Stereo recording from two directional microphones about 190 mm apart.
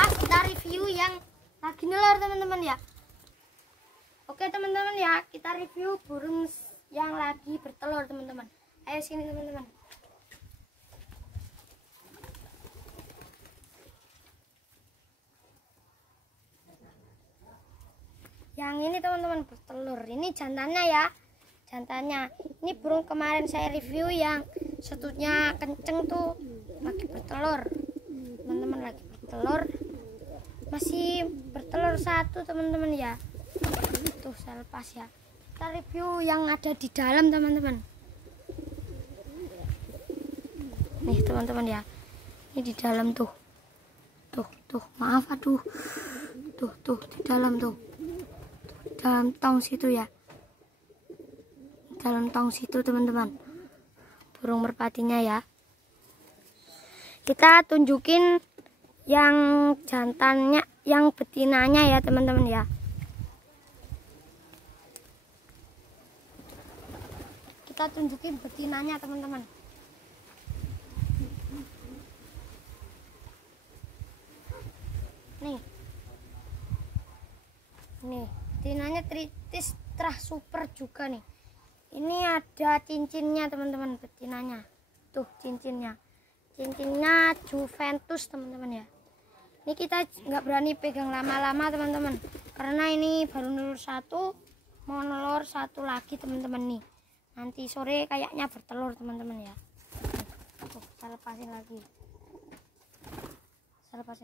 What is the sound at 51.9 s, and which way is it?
Speech, 10° left (ahead or behind).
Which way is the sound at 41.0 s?
Centre (ahead or behind).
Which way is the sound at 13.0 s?
35° left (ahead or behind).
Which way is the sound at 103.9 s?
15° left (ahead or behind).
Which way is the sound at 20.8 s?
10° left (ahead or behind).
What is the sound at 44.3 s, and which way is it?
Speech, 15° left (ahead or behind).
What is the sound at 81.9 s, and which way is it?
Child singing, 10° left (ahead or behind).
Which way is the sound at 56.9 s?
10° left (ahead or behind).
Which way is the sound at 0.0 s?
5° left (ahead or behind).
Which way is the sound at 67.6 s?
20° left (ahead or behind).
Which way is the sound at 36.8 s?
50° right (ahead or behind).